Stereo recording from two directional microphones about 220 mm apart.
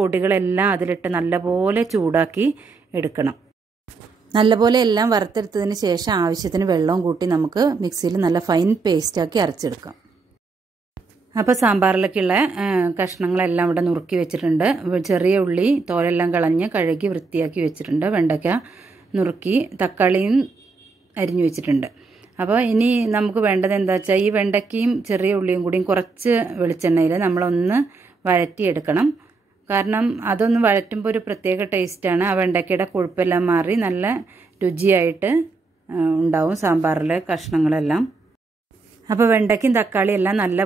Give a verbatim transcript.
പൊടികളെല്ലാം അതിലിട്ട് നല്ലപോലെ ചൂടാക്കി എടുക്കണം. നല്ലപോലെ എല്ലാം വറുത്തെടുത്തതിന് ശേഷം ആവശ്യത്തിന് വെള്ളവും കൂട്ടി നമുക്ക് മിക്സിയിൽ നല്ല ഫൈൻ പേസ്റ്റാക്കി അരച്ചെടുക്കാം. അപ്പോൾ സാമ്പാറിലേക്കുള്ള കഷ്ണങ്ങളെല്ലാം ഇവിടെ നുറുക്കി വെച്ചിട്ടുണ്ട്. ചെറിയ ഉള്ളി തോലെല്ലാം കളഞ്ഞ് കഴുകി വൃത്തിയാക്കി വെച്ചിട്ടുണ്ട്. വെണ്ടയ്ക്ക നുറുക്കി, തക്കാളിയും അരിഞ്ഞു വെച്ചിട്ടുണ്ട്. അപ്പോൾ ഇനി നമുക്ക് വേണ്ടത് എന്താ വെച്ചാൽ ഈ വെണ്ടയ്ക്കയും ചെറിയ ഉള്ളിയും കൂടിയും കുറച്ച് വെളിച്ചെണ്ണയിൽ നമ്മളൊന്ന് വഴറ്റിയെടുക്കണം. കാരണം അതൊന്ന് വഴറ്റുമ്പോൾ ഒരു പ്രത്യേക ടേസ്റ്റാണ്. ആ വെണ്ടയ്ക്കയുടെ കൊഴുപ്പെല്ലാം മാറി നല്ല രുചിയായിട്ട് ഉണ്ടാവും സാമ്പാറിലെ കഷ്ണങ്ങളെല്ലാം. അപ്പോൾ വെണ്ടയ്ക്കും തക്കാളിയും എല്ലാം നല്ല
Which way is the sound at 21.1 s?
10° right (ahead or behind).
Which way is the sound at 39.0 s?
15° right (ahead or behind).